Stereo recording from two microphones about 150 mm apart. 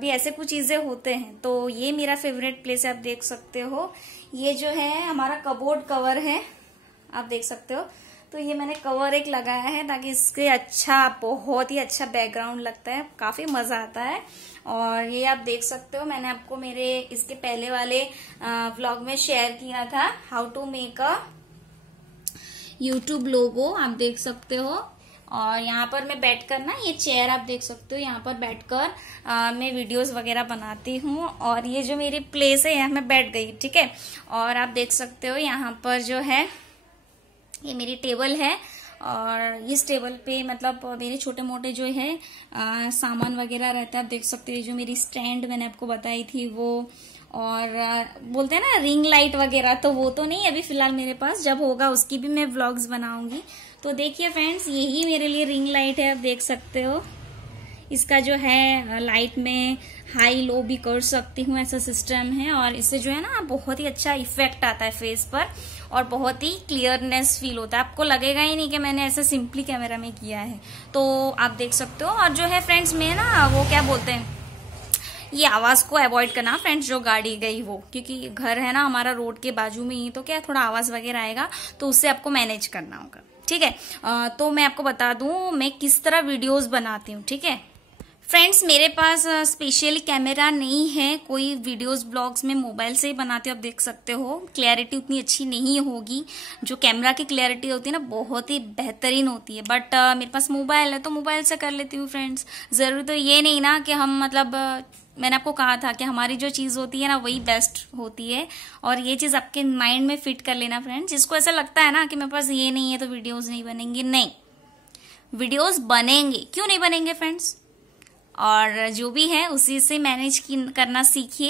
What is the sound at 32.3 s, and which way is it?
A woman's voice, centre (ahead or behind).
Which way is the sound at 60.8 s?
45° right (ahead or behind).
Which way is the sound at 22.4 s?
30° right (ahead or behind).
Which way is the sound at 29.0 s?
10° right (ahead or behind).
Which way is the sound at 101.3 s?
5° left (ahead or behind).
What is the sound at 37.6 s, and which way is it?
A woman's voice, 10° right (ahead or behind).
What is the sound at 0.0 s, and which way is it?
A woman's voice, 5° right (ahead or behind).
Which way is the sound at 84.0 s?
10° right (ahead or behind).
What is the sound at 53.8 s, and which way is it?
Speech, 40° right (ahead or behind).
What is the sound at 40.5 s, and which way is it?
Speech, 15° right (ahead or behind).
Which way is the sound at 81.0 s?
Centre (ahead or behind).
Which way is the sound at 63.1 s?
10° right (ahead or behind).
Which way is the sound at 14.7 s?
20° right (ahead or behind).